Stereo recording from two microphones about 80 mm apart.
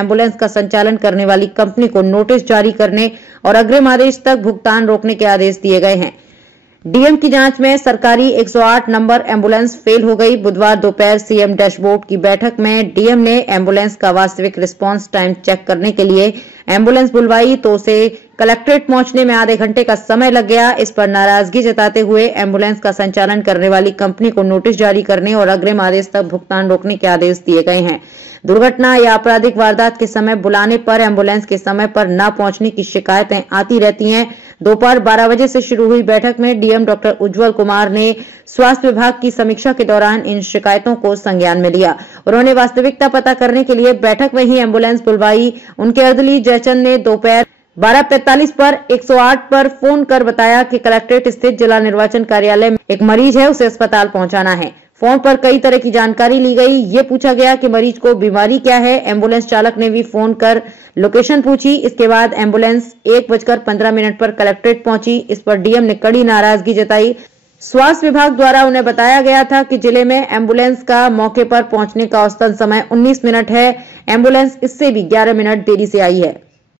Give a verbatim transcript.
Ambulance का संचालन करने वाली कंपनी को नोटिस जारी करने और अग्रिम आदेश तक भुगतान रोकने के आदेश दिए गए हैं। डीएम की जांच में सरकारी एक सौ आठ नंबर एम्बुलेंस फेल हो गई। बुधवार दोपहर सीएम डैशबोर्ड की बैठक में डीएम ने एम्बुलेंस का वास्तविक रिस्पांस टाइम चेक करने के लिए एम्बुलेंस बुलवाई तो उसे कलेक्ट्रेट पहुंचने में आधे घंटे का समय लग गया। इस पर नाराजगी जताते हुए एम्बुलेंस का संचालन करने वाली कंपनी को नोटिस जारी करने और अग्रिम आदेश तक भुगतान रोकने के आदेश दिए गए हैं। दुर्घटना या आपराधिक वारदात के समय बुलाने पर एम्बुलेंस के समय पर न पहुंचने की शिकायतें आती रहती हैं। दोपहर बारह बजे से शुरू हुई बैठक में डीएम डॉक्टर उज्जवल कुमार ने स्वास्थ्य विभाग की समीक्षा के दौरान इन शिकायतों को संज्ञान में लिया। उन्होंने वास्तविकता पता करने के लिए बैठक में ही एम्बुलेंस बुलवाई। उनके अर्दली जयचंद ने दोपहर बारह पैंतालीस पर एक सौ आठ पर फोन कर बताया कि कलेक्ट्रेट स्थित जिला निर्वाचन कार्यालय में एक मरीज है, उसे अस्पताल पहुंचाना है। फोन पर कई तरह की जानकारी ली गई। ये पूछा गया कि मरीज को बीमारी क्या है। एम्बुलेंस चालक ने भी फोन कर लोकेशन पूछी। इसके बाद एम्बुलेंस एक बजकर पंद्रह मिनट पर कलेक्ट्रेट पहुंची। इस पर डीएम ने कड़ी नाराजगी जताई। स्वास्थ्य विभाग द्वारा उन्हें बताया गया था कि जिले में एम्बुलेंस का मौके पर पहुंचने का औसतन समय उन्नीस मिनट है। एम्बुलेंस इससे भी ग्यारह मिनट देरी से आई है।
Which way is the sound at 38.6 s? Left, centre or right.
Right.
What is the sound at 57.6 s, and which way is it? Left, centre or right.
Speech, right.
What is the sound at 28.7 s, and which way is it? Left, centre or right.
Speech, right.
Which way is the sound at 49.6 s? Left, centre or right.
Right.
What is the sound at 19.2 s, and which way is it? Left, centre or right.
Speech, right.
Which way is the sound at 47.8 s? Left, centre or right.
Right.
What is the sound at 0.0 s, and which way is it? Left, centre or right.
Speech, right.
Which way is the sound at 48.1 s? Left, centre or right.
Right.